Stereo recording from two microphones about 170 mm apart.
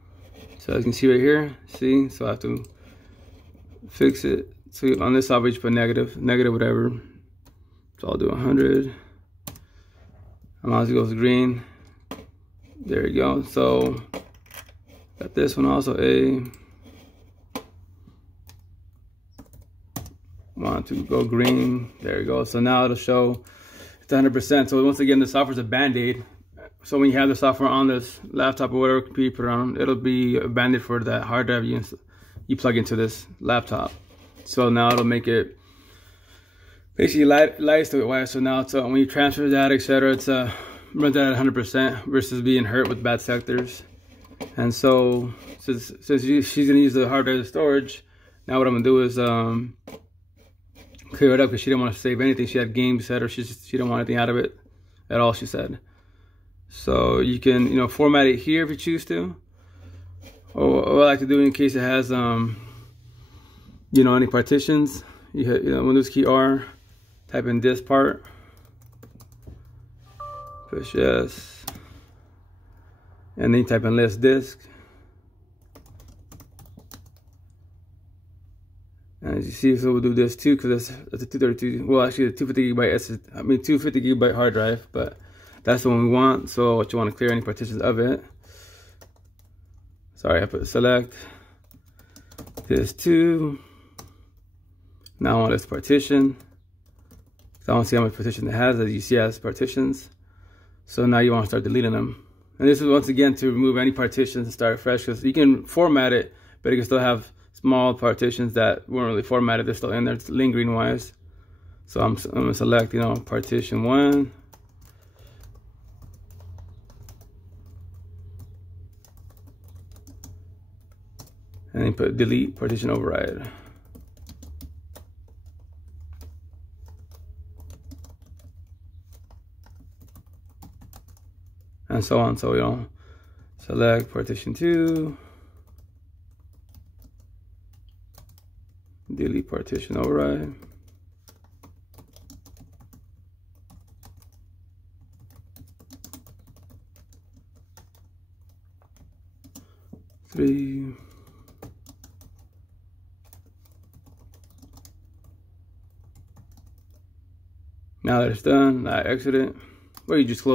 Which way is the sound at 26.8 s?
Centre (ahead or behind).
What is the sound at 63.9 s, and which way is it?
Speech, 25° left (ahead or behind).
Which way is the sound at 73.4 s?
10° left (ahead or behind).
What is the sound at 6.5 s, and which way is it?
Speech, 5° right (ahead or behind).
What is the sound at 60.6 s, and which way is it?
Speech, 5° right (ahead or behind).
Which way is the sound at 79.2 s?
15° left (ahead or behind).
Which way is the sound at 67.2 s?
Centre (ahead or behind).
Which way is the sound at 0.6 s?
Centre (ahead or behind).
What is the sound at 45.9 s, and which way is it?
Speech, 5° left (ahead or behind).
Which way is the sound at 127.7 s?
5° right (ahead or behind).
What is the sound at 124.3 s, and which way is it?
Typing, centre (ahead or behind).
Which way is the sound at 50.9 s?
5° left (ahead or behind).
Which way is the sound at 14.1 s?
50° right (ahead or behind).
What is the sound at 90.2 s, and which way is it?
Speech, 10° left (ahead or behind).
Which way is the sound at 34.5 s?
5° right (ahead or behind).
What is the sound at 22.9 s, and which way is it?
Speech, 15° left (ahead or behind).